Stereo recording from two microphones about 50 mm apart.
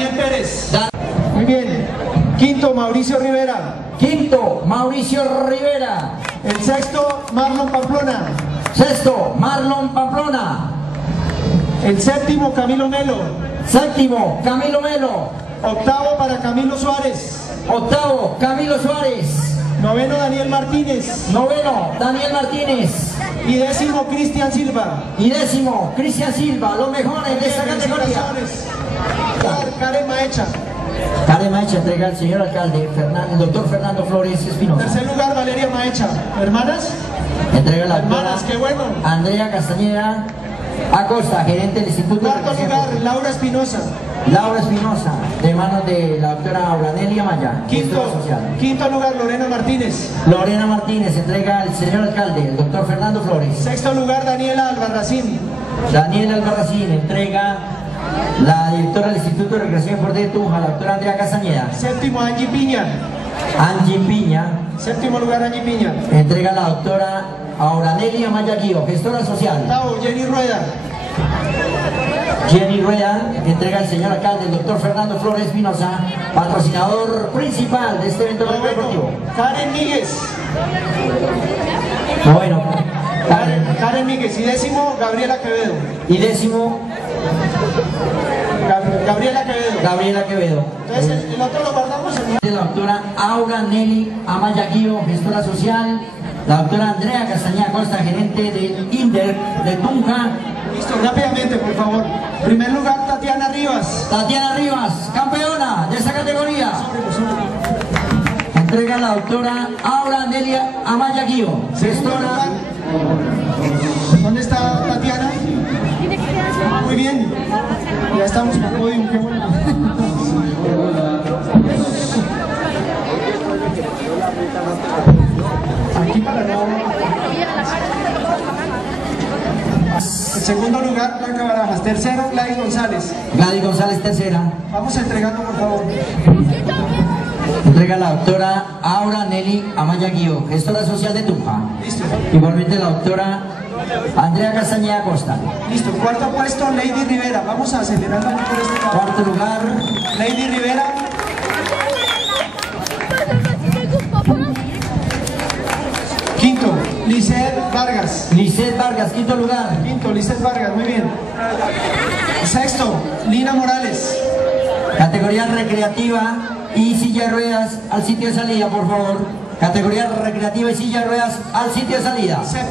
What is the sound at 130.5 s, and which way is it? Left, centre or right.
A man's voice, centre.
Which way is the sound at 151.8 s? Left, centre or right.
Centre.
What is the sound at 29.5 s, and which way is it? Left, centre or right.
A man's voice, centre.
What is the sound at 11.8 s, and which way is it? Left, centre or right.
A man's voice, centre.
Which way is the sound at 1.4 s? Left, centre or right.
Centre.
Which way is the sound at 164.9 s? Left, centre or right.
Centre.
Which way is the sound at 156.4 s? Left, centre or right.
Centre.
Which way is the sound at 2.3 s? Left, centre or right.
Centre.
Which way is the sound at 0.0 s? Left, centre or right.
Centre.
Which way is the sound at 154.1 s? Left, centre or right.
Right.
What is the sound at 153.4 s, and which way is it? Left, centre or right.
Music, centre.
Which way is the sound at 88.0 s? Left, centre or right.
Centre.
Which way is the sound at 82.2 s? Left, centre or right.
Centre.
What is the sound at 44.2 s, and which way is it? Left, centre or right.
A man's voice, centre.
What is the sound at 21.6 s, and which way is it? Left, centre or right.
A man's voice, centre.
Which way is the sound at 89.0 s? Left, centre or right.
Centre.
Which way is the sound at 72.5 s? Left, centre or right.
Centre.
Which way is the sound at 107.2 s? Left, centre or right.
Centre.